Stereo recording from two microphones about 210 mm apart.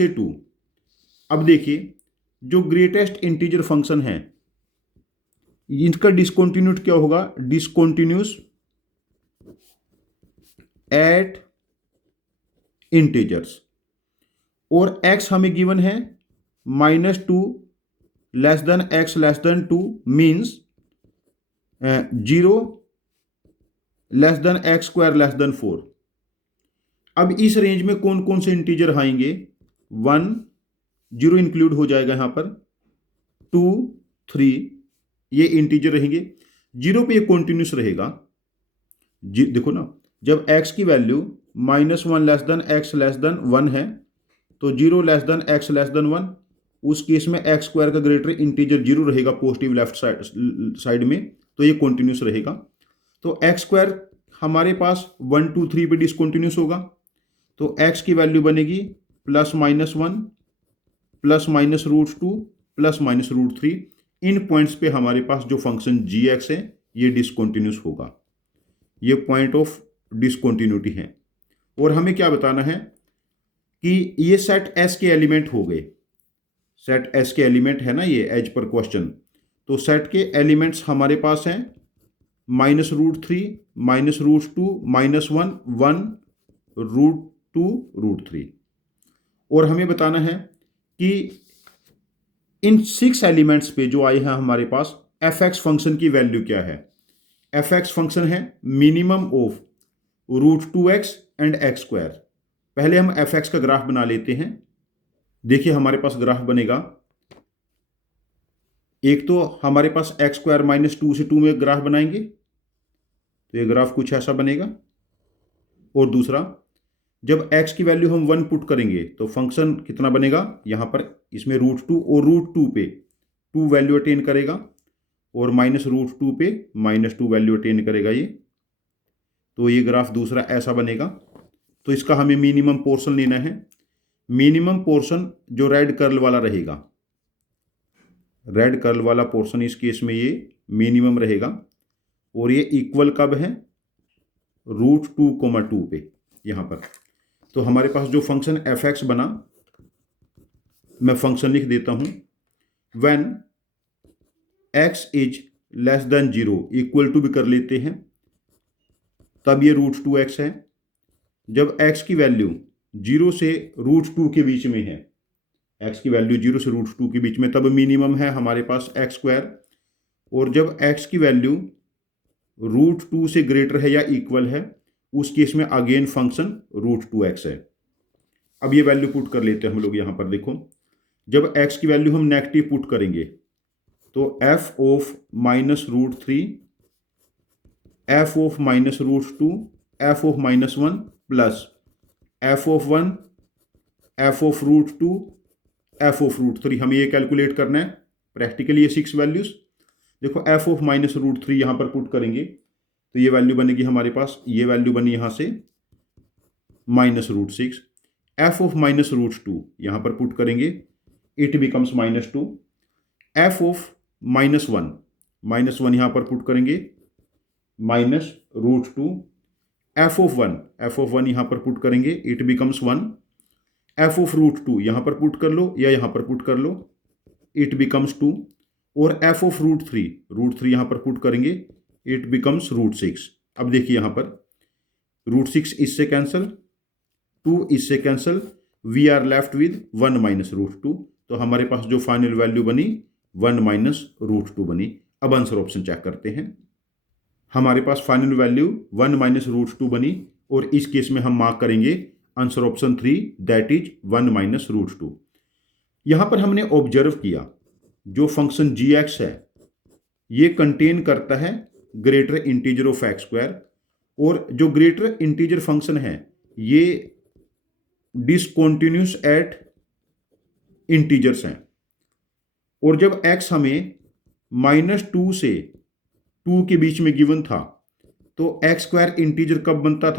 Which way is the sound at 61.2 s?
30° left (ahead or behind).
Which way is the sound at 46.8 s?
30° left (ahead or behind).